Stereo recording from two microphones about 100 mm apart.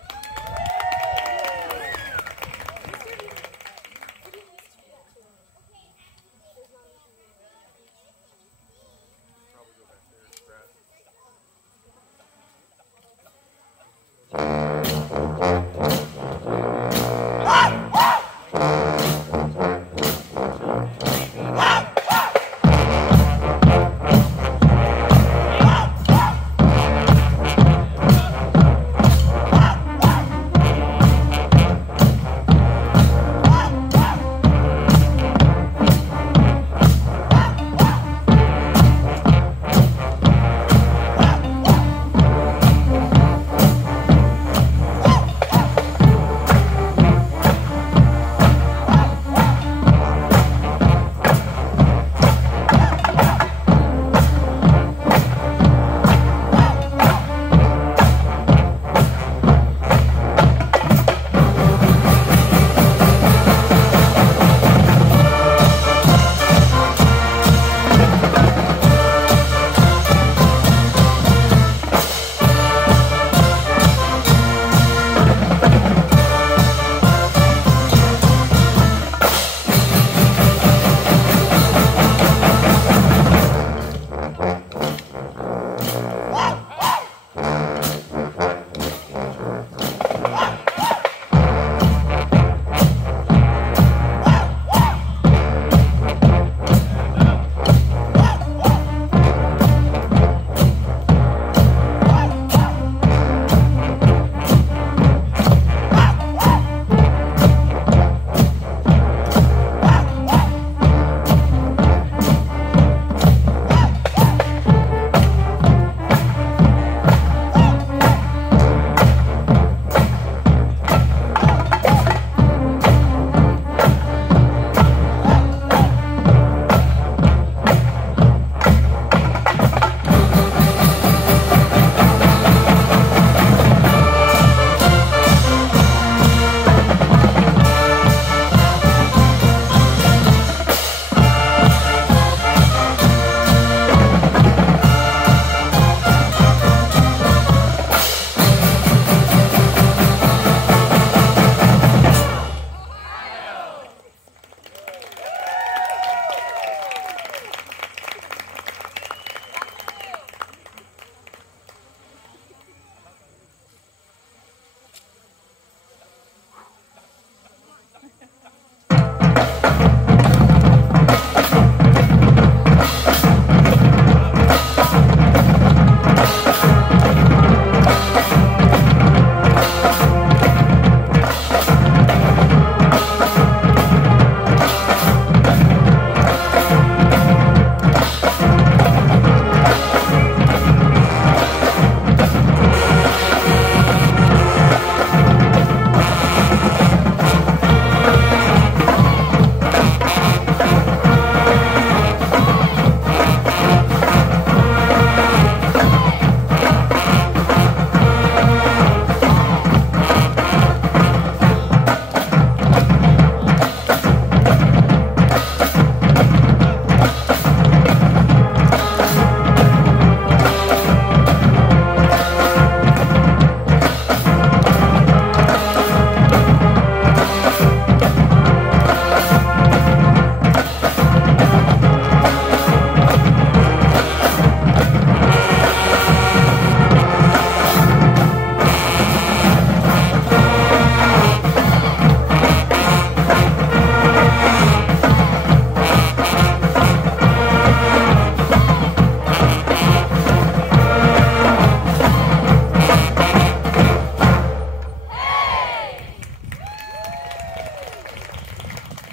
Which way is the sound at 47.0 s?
60° right (ahead or behind).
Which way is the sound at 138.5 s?
60° right (ahead or behind).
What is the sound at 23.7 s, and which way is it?
Music, 25° right (ahead or behind).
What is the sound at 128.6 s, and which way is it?
Music, 30° right (ahead or behind).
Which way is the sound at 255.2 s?
40° left (ahead or behind).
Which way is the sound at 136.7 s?
15° right (ahead or behind).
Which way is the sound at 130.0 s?
15° right (ahead or behind).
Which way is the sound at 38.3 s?
50° right (ahead or behind).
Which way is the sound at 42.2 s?
60° right (ahead or behind).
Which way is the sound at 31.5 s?
60° right (ahead or behind).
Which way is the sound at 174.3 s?
15° right (ahead or behind).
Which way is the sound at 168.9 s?
25° right (ahead or behind).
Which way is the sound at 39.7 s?
25° right (ahead or behind).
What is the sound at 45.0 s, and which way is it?
Music, 5° right (ahead or behind).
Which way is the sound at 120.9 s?
25° right (ahead or behind).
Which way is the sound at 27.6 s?
60° right (ahead or behind).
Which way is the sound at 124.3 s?
45° right (ahead or behind).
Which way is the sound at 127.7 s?
15° right (ahead or behind).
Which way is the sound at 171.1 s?
15° right (ahead or behind).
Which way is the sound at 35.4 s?
60° right (ahead or behind).